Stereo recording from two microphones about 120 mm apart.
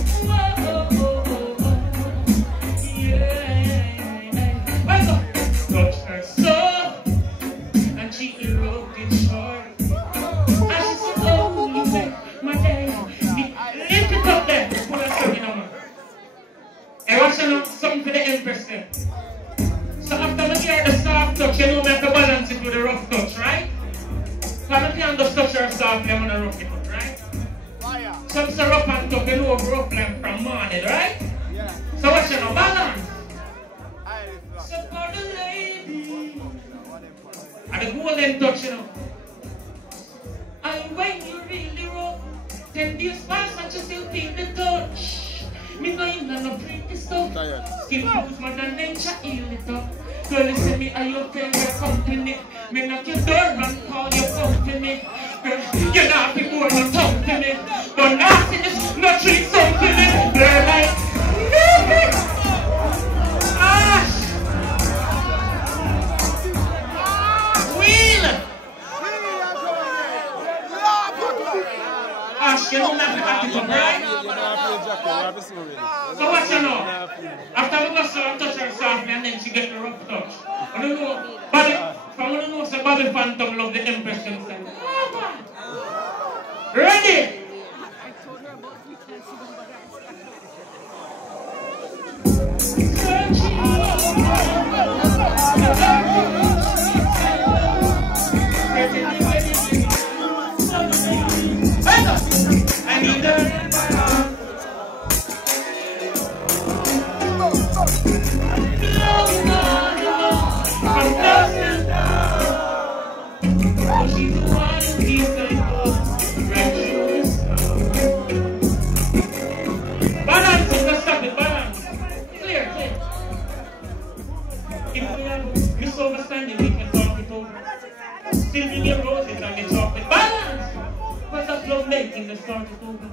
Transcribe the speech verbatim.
Something for the Empress then. So after I hear the soft touch, you know I have to balance it with the rough touch, right? So I can't just touch her softly, I'm gonna rough it up, right? Fire. So it's a rough and tough, you know rough like from morning, right? Yeah. So what's your balance? So for the lady, and the golden touch, you know. And when you really rough, then this pass and you still feel the touch. Me know you not no pretty stuff. Skin boots more than nature, heal it up. Girl, you see me, are you favorite company? Me knock your door and call your company. Girl, you're not the more no talk to me. But nastiness, no treat something to me. Girl, like, Ash! Wheel! Ash, you don't have to act it up, right? So what you know? After we go so and touch her softly and then she get the rough touch. I don't know. Bobby, I want to know say Bobby Phantom love the Empress himself. Ready? I need her. Misunderstanding, we can talk it over. Still bring your roses and get chocolate. Balance! What's up, love making? Let's start it over.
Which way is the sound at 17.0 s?
15° right (ahead or behind).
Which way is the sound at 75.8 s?
30° right (ahead or behind).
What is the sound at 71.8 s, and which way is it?
Chatter, 30° right (ahead or behind).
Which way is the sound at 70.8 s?
5° left (ahead or behind).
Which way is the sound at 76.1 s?
15° right (ahead or behind).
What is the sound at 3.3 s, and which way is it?
Music, 15° right (ahead or behind).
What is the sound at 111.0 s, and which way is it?
Music, 15° right (ahead or behind).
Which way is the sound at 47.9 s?
15° right (ahead or behind).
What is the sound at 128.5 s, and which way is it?
Music, 10° right (ahead or behind).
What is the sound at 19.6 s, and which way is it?
Music, 15° right (ahead or behind).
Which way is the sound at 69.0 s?
25° right (ahead or behind).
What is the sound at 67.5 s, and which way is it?
Music, 10° right (ahead or behind).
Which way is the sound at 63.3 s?
15° right (ahead or behind).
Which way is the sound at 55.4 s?
15° right (ahead or behind).